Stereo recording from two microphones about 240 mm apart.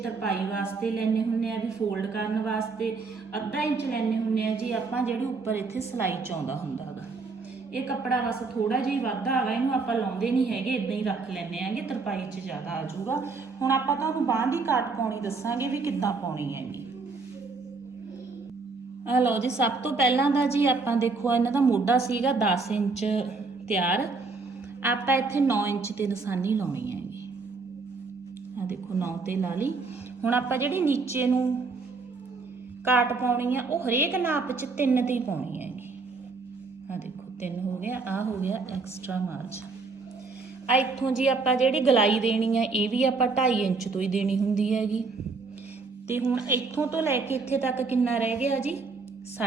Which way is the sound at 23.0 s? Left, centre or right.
Left.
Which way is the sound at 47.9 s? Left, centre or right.
Centre.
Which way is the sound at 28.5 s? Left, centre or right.
Centre.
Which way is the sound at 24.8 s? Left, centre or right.
Centre.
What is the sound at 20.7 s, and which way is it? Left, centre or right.
A woman's voice, centre.